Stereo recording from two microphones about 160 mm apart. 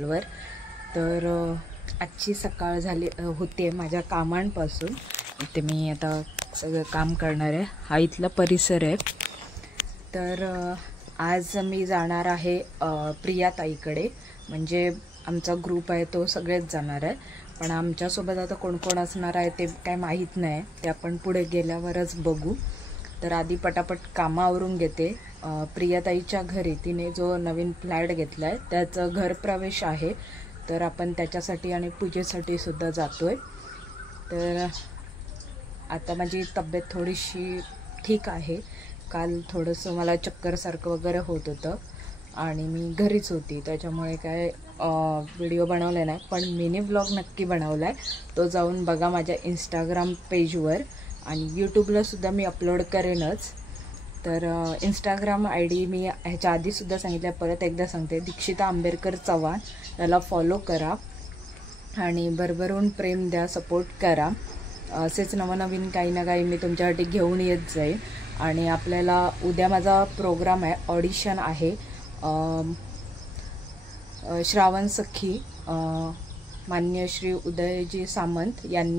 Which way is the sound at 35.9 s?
15° right (ahead or behind).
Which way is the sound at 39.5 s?
15° right (ahead or behind).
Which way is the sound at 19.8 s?
10° right (ahead or behind).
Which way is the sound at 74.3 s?
10° right (ahead or behind).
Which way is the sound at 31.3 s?
5° right (ahead or behind).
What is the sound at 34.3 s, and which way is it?
Speech, 10° right (ahead or behind).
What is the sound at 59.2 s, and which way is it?
Speech, 15° right (ahead or behind).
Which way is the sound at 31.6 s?
15° right (ahead or behind).